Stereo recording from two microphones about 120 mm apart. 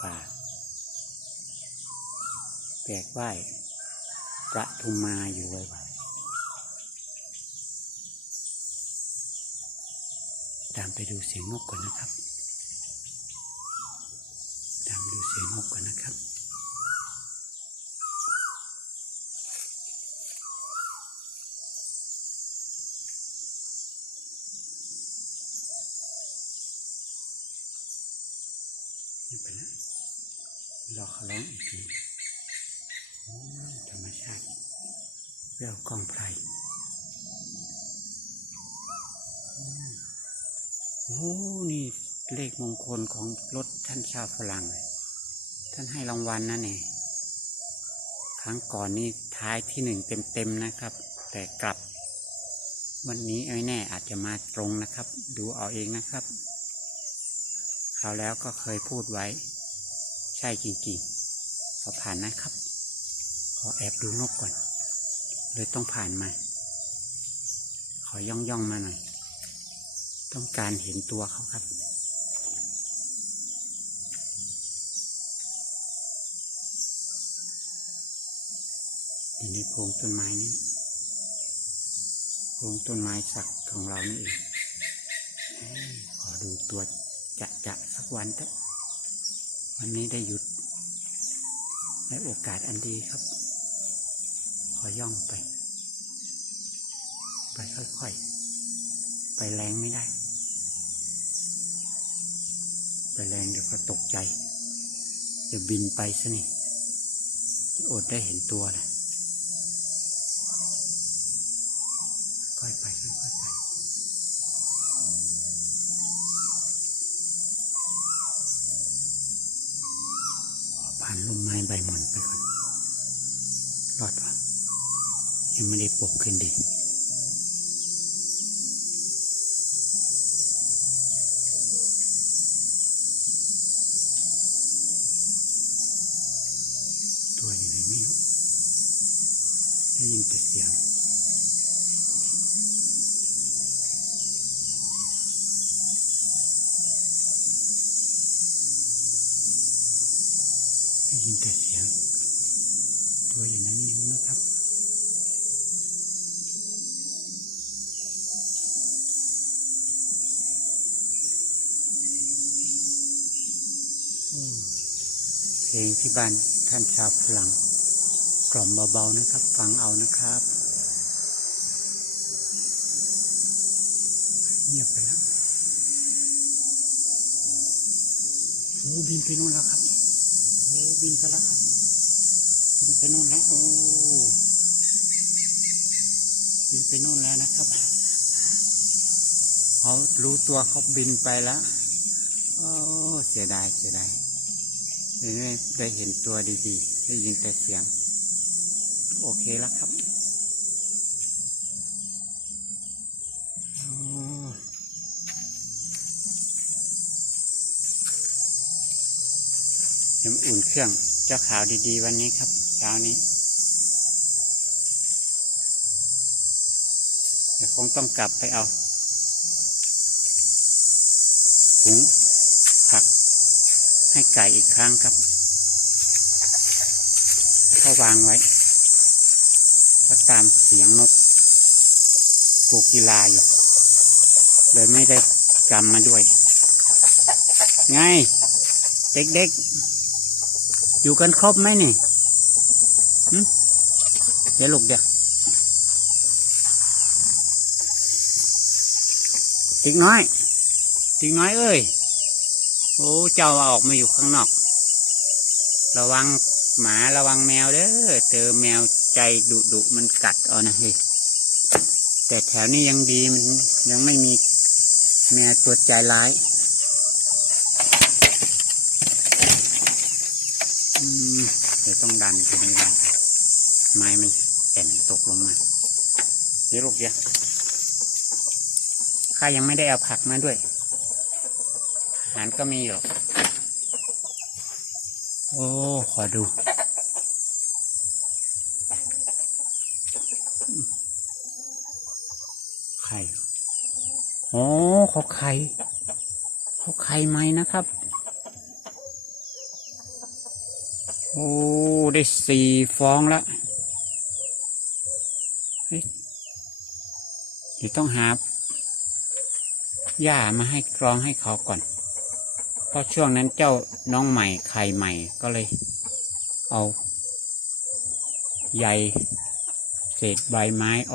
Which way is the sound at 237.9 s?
15° right (ahead or behind).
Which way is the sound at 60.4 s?
Centre (ahead or behind).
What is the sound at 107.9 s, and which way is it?
Cricket, 15° left (ahead or behind).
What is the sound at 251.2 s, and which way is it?
Speech, centre (ahead or behind).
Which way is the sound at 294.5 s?
35° left (ahead or behind).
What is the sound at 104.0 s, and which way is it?
Cricket, 20° left (ahead or behind).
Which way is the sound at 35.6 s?
30° left (ahead or behind).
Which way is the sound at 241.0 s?
30° right (ahead or behind).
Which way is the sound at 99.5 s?
20° left (ahead or behind).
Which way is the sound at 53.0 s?
Centre (ahead or behind).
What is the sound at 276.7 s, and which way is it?
Cricket, centre (ahead or behind).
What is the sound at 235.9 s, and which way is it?
Speech, 5° right (ahead or behind).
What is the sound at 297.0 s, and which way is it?
Speech, 30° left (ahead or behind).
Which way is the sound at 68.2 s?
15° left (ahead or behind).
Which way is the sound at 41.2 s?
5° left (ahead or behind).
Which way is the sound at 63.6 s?
Centre (ahead or behind).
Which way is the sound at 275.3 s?
5° right (ahead or behind).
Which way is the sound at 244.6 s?
30° right (ahead or behind).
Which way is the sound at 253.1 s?
Centre (ahead or behind).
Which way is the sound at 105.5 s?
10° left (ahead or behind).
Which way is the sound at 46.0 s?
Centre (ahead or behind).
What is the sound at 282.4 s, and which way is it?
Cricket, 10° right (ahead or behind).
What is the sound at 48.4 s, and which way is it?
Cricket, 5° left (ahead or behind).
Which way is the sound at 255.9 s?
Centre (ahead or behind).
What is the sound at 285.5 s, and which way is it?
Cricket, 5° right (ahead or behind).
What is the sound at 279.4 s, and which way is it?
Cricket, 20° right (ahead or behind).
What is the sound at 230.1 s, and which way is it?
Speech, centre (ahead or behind).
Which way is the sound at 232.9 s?
5° right (ahead or behind).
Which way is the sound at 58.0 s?
5° left (ahead or behind).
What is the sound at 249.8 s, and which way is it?
Cricket, 30° right (ahead or behind).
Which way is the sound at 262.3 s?
30° right (ahead or behind).